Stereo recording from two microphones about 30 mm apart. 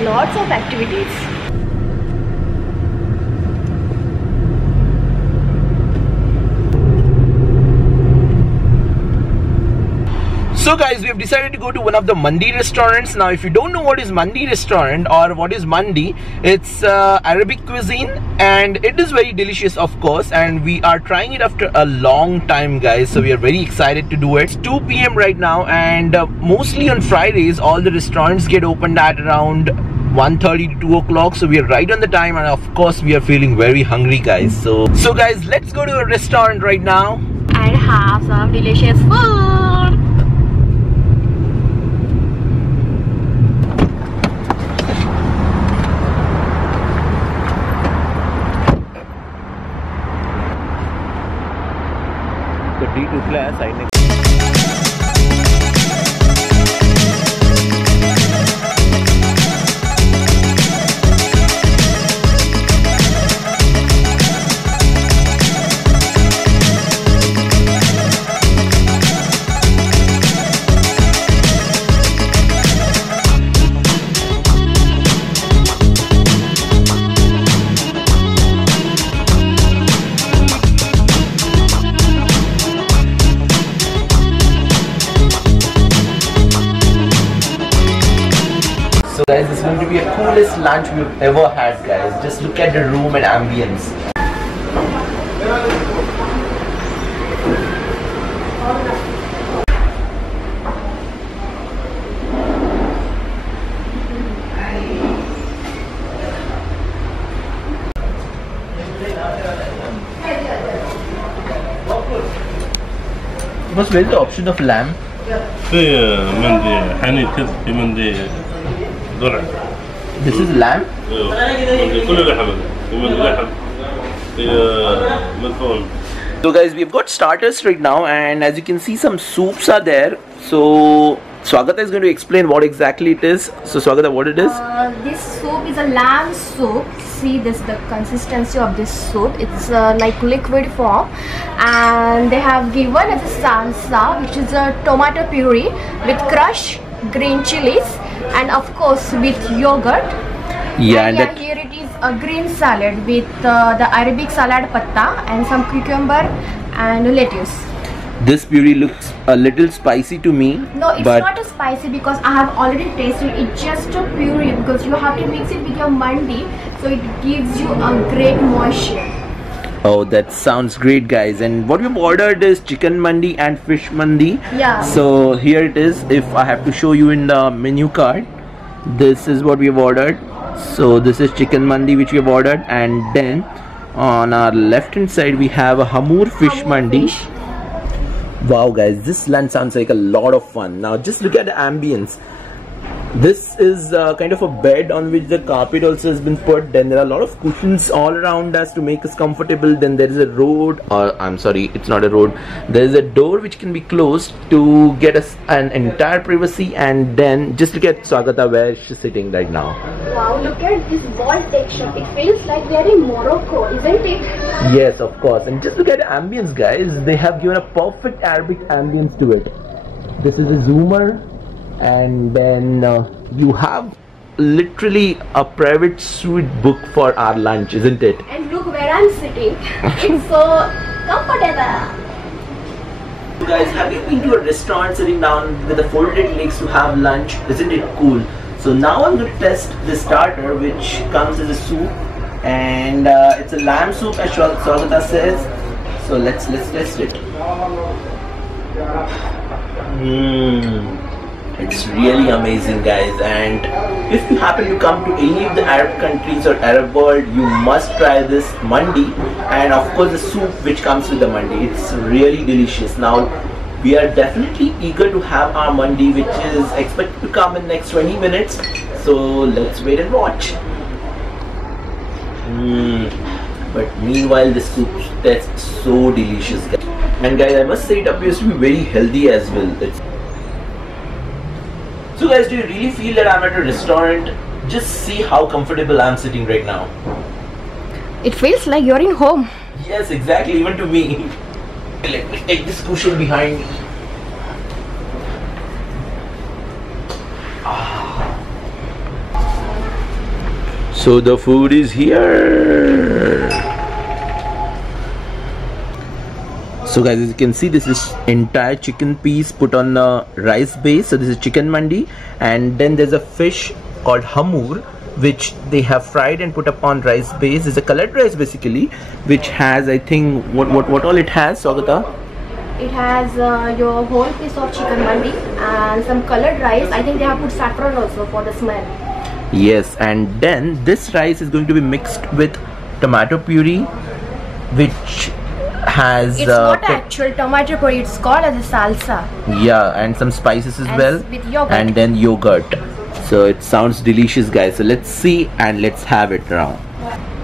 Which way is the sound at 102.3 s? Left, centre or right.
Centre.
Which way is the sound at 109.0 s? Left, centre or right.
Centre.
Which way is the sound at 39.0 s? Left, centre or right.
Centre.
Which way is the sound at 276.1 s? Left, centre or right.
Centre.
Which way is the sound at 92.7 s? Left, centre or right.
Centre.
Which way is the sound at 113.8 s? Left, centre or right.
Left.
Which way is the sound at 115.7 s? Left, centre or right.
Centre.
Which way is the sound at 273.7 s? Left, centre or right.
Centre.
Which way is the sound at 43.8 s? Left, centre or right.
Centre.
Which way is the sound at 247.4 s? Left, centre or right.
Centre.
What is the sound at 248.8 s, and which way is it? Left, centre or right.
A man's voice, centre.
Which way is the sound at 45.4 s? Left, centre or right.
Centre.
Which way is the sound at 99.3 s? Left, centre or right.
Right.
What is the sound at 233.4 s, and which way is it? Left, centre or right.
A man's voice, centre.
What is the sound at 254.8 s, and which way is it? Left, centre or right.
Speech, centre.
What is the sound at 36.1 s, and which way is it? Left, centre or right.
Speech, centre.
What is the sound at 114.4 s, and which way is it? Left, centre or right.
Speech, left.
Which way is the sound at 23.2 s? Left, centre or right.
Centre.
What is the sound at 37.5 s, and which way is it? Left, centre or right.
Speech, centre.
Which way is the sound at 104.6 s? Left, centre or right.
Centre.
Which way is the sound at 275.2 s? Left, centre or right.
Centre.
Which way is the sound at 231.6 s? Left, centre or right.
Centre.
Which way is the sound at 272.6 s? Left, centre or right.
Centre.